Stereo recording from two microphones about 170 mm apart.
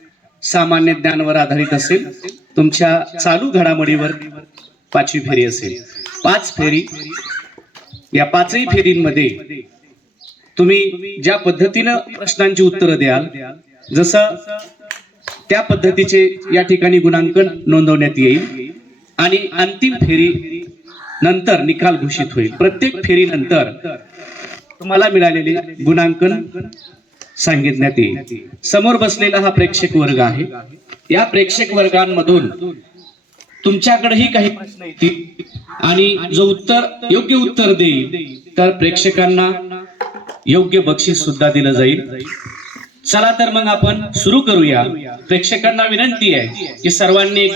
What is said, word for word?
सामान्य ज्ञानावर आधारित असेल. तुमच्या चालू घडामोडीवर पाचवी फेरी असेल. पाच फेरी, या पाचही फेरींमध्ये तुम्ही ज्या पद्धतीनं प्रश्नांची उत्तरं द्याल जसं त्या पद्धतीचे या ठिकाणी गुणांकन नोंदवण्यात येईल आणि अंतिम फेरी नंतर निकाल घोषित होईल. प्रत्येक फेरीनंतर तुम्हाला मिळालेले गुणांकन सांगितण्यात येईल. समोर बसलेला हा प्रेक्षक वर्ग आहे. या प्रेक्षक वर्गांमधून तुमच्याकडेही काही प्रश्न येतील आणि जो उत्तर योग्य उत्तर देईल तर प्रेक्षकांना योग्य बक्षीस सुद्धा दिलं जाईल. चला तर मग आपण सुरू करूया. प्रेक्षकांना विनंती आहे की सर्वांनी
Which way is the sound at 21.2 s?
10° right (ahead or behind).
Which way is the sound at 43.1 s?
40° right (ahead or behind).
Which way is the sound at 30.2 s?
25° right (ahead or behind).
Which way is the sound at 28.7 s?
10° right (ahead or behind).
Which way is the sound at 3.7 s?
5° right (ahead or behind).